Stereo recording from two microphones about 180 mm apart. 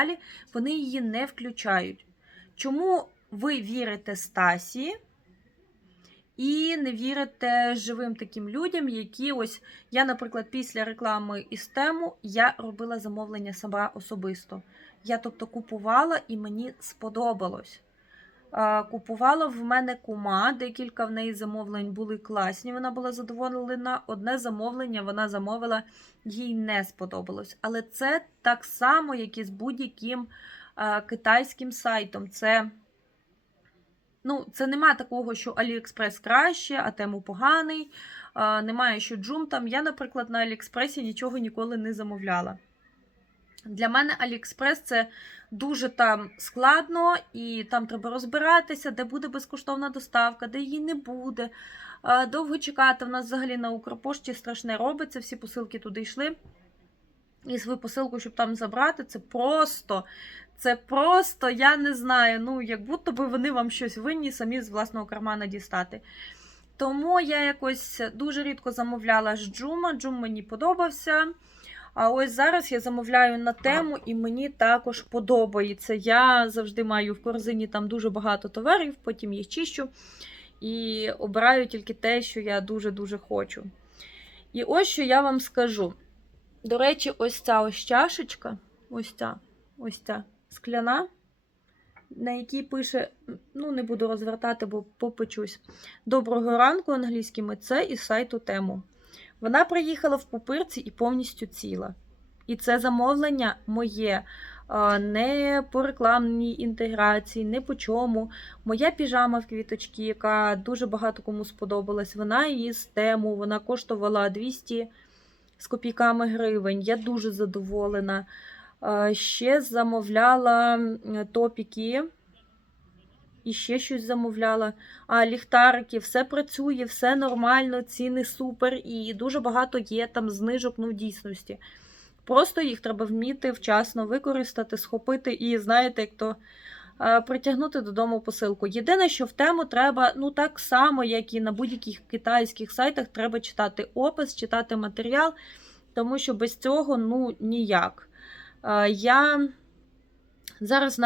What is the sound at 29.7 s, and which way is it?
Speech, 20° right (ahead or behind).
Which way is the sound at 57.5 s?
Centre (ahead or behind).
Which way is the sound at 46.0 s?
15° right (ahead or behind).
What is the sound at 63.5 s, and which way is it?
Speech, 15° right (ahead or behind).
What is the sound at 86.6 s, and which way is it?
Speech, 5° right (ahead or behind).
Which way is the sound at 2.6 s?
5° right (ahead or behind).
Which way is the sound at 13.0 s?
5° right (ahead or behind).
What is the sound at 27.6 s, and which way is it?
Speech, 20° right (ahead or behind).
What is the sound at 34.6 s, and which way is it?
Speech, 15° right (ahead or behind).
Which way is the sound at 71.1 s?
15° right (ahead or behind).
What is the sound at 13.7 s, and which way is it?
Speech, 15° right (ahead or behind).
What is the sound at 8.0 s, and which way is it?
Speech, 20° right (ahead or behind).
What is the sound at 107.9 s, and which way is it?
Speech, 5° right (ahead or behind).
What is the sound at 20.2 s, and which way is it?
A woman's voice, 20° right (ahead or behind).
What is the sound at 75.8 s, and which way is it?
Speech, 5° right (ahead or behind).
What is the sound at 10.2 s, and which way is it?
Speech, 5° right (ahead or behind).